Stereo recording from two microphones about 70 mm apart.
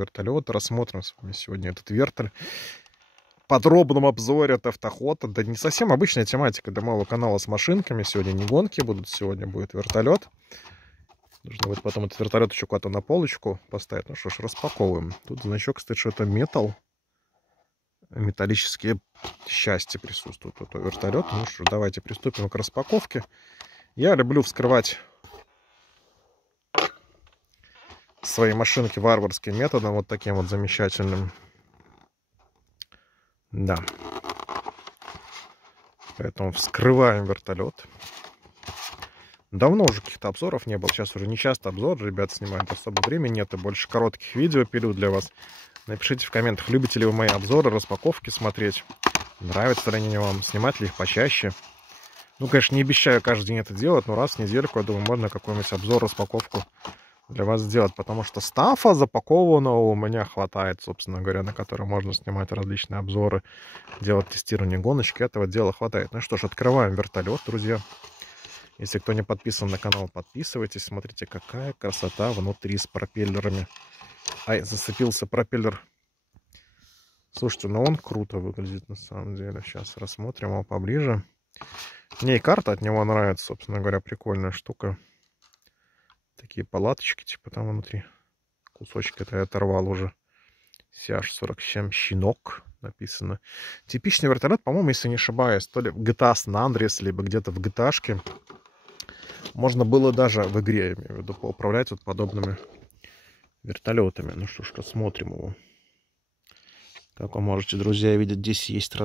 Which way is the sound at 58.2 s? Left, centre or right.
Left.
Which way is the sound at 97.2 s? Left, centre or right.
Left.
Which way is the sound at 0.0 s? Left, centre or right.
Left.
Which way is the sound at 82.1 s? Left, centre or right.
Left.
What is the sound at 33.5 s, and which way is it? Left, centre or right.
Speech, left.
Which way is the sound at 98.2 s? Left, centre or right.
Left.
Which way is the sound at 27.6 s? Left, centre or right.
Left.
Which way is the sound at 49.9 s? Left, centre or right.
Centre.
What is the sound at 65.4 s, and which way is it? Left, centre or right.
Speech, left.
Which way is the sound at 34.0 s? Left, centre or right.
Left.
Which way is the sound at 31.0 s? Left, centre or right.
Left.